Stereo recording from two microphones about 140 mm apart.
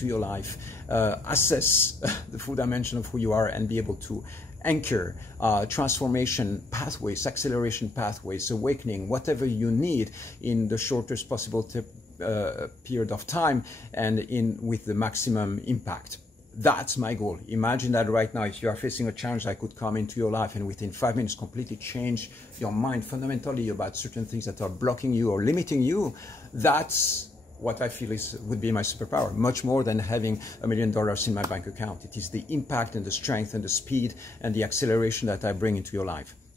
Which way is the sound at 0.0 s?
15° left (ahead or behind).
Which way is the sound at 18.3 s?
10° left (ahead or behind).